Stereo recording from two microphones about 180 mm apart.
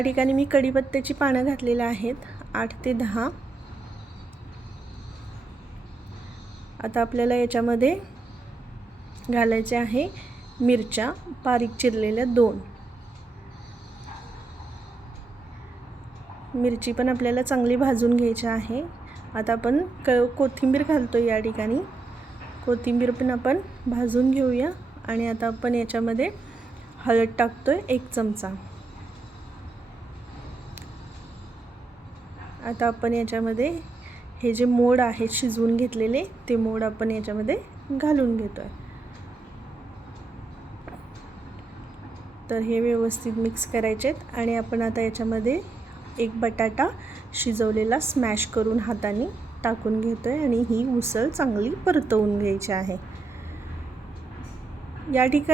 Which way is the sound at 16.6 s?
10° right (ahead or behind).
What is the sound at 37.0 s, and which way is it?
A woman's voice, 10° right (ahead or behind).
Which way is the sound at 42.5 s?
10° right (ahead or behind).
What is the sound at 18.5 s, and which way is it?
A woman's voice, 10° right (ahead or behind).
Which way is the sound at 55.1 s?
10° right (ahead or behind).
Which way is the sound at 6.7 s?
10° right (ahead or behind).